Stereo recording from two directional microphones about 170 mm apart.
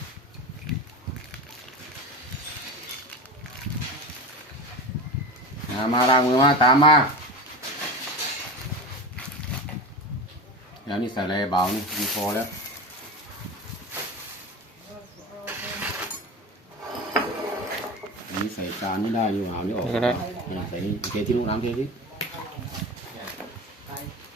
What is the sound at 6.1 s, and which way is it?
Speech, 30° left (ahead or behind).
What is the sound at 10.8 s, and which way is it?
Speech, 25° left (ahead or behind).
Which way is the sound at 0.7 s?
Centre (ahead or behind).